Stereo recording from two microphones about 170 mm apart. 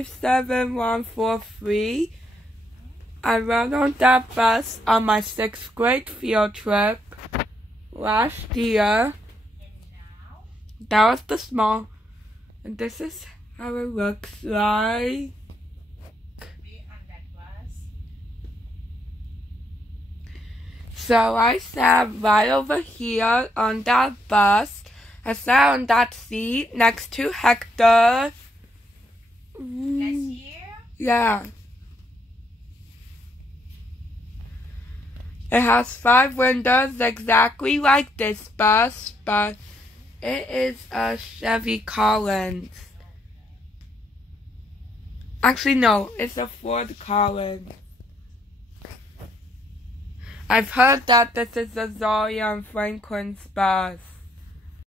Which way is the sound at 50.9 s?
20° right (ahead or behind).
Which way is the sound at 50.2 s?
5° right (ahead or behind).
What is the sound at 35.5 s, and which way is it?
Speech, 10° left (ahead or behind).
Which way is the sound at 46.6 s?
40° left (ahead or behind).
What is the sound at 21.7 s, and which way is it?
Speech, 10° left (ahead or behind).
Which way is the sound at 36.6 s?
10° left (ahead or behind).